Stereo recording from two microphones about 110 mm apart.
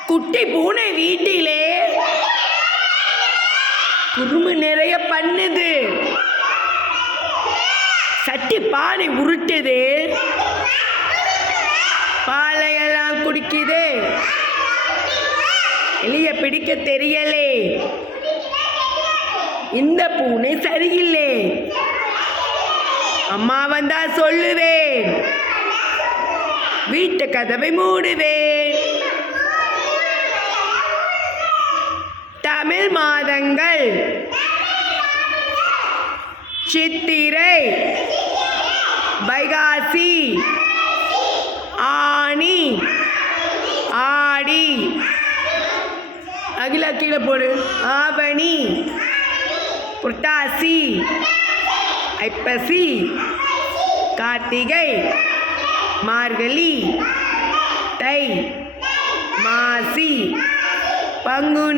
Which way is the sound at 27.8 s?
5° right (ahead or behind).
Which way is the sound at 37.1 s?
15° right (ahead or behind).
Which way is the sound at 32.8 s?
10° right (ahead or behind).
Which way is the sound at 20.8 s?
20° right (ahead or behind).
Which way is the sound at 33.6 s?
15° right (ahead or behind).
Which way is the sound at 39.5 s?
15° right (ahead or behind).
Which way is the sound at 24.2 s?
5° right (ahead or behind).